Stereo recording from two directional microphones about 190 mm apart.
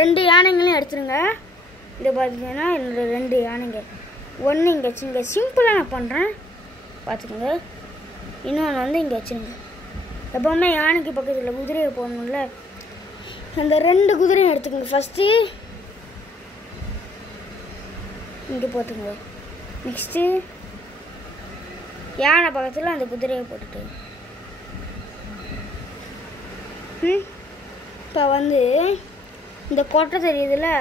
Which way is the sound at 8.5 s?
Centre (ahead or behind).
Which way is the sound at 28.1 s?
30° left (ahead or behind).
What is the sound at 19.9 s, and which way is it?
Speech, 10° left (ahead or behind).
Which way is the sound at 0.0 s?
30° left (ahead or behind).